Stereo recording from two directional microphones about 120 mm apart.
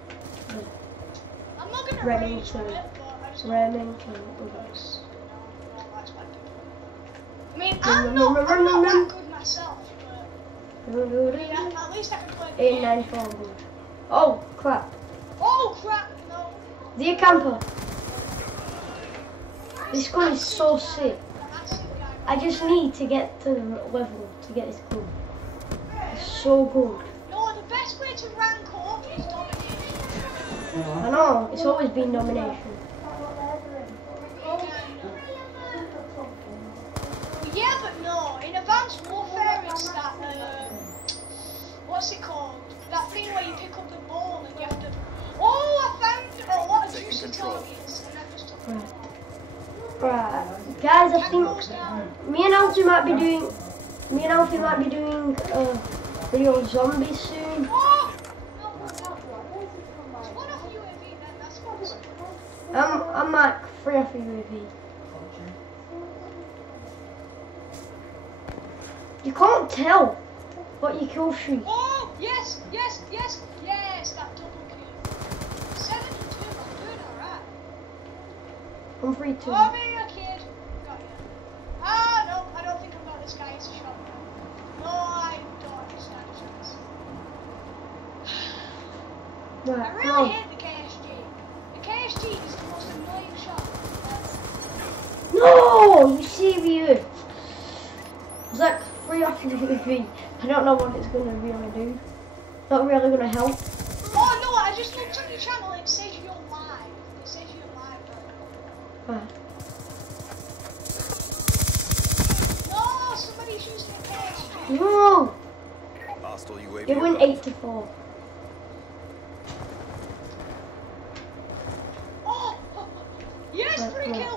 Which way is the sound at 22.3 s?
Centre (ahead or behind).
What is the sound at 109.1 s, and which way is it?
A woman's voice, centre (ahead or behind).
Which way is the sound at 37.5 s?
30° right (ahead or behind).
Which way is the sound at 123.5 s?
30° right (ahead or behind).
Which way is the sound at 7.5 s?
30° right (ahead or behind).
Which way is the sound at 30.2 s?
10° right (ahead or behind).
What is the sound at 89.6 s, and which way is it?
A woman's voice, 30° right (ahead or behind).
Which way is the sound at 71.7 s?
30° right (ahead or behind).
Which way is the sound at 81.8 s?
30° right (ahead or behind).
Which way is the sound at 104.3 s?
30° right (ahead or behind).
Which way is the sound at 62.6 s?
5° right (ahead or behind).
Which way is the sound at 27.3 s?
30° right (ahead or behind).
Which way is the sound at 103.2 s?
5° right (ahead or behind).